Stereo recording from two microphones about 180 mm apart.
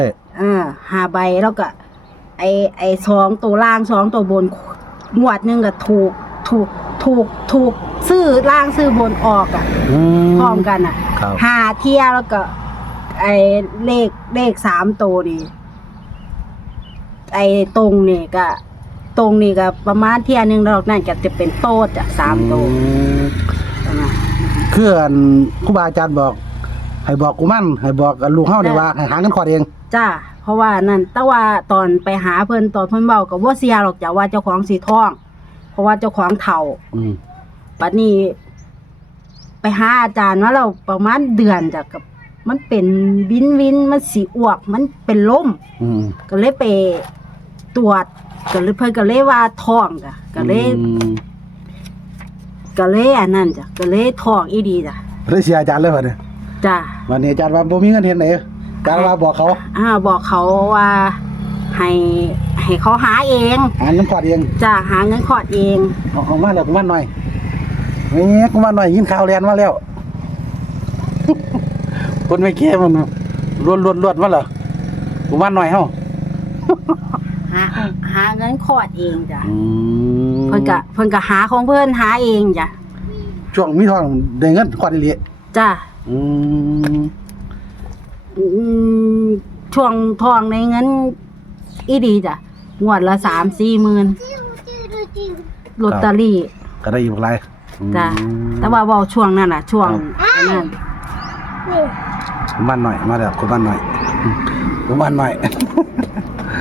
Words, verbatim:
เออห้าใบแล้วก็ไอไอสองตัวล่างสองตัวบนงวดหนึ่งก็ถูกถูกถูกถูกซื้อล่างซื้อบนออกอ่ะพร้อมกันอ่ะหาเที่ยแล้วก็ไอเลขเลขสามตัวนี่ไอตรงนี่ก็ตรงนี่ก็ประมาณเที่ยหนึ่งดอกนั่นก็จะเป็นโต๊ดอ่ะสามตัวคืออันครูบาอาจารย์บอกให้บอกกูมั่นให้บอกลูกเฮาได้ว่าให้หาเงินขอเองจ้าเพราะว่านั่นแต่ว่าตอนไปหาเพิ่นตอนเพิ่นเว้าก็บ่เสียหรอกจ้ะว่าเจ้าของสีทองเพราะว่าเจ้าของเฒ่าอืมบัดนี้ไปหาอาจารย์ว่าเราประมาณเดือนจ้ะกับมันเป็นวินวินมันสิอ้วกมันเป็นลมอืมก็เลยไปตรวจก็เลยเพิ่นก็เลยว่าท้องจ้ะก็เลยก็เลยอันนั้นจ้ะก็เลยท้องอีดีจ้ะเลยเสียอาจารย์เลยบัดนี้จ้ะวันนี้อาจารย์ว่าบ่มีเงินเฮ็ดไหนอาจารย์ว่าบอกเขาอ่าบอกเขาว่าให้ให้เขาหาเองหาเงินขอดเองจ้ะหาเงินขอดเองเอาของมาแล้วกูมาหน่อยนี่กูมาหน่อยยินข่าวเรียนมาแล้วคนไม่เก้มันรวดรวดรวดมาเหรอกูมาหน่อยเฮาหาหาเงินขอดเองจ้ะเพิ่นก็เพิ่นก็หาของเพิ่นหาเองจ้ะช่วงมีทองได้เงินขอดอีหลีจ้ะอืมอืมช่วงทองในเงินอีดีจ้ะงวดละสามสี่หมื่นลอตเตอรี่ก็ได้อยู่หลายจ้ะแต่ว่าว่าช่วงนั้นน่ะช่วงนั้นบ้านหน่อยมาแล้วกูบ้านหน่อยกูบ้านหน่อย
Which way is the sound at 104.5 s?
70° left (ahead or behind).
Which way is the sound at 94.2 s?
75° right (ahead or behind).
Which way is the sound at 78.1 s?
50° left (ahead or behind).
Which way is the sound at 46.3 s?
5° left (ahead or behind).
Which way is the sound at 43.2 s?
Centre (ahead or behind).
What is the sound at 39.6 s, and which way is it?
Speech, 5° left (ahead or behind).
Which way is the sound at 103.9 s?
40° left (ahead or behind).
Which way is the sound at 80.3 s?
5° left (ahead or behind).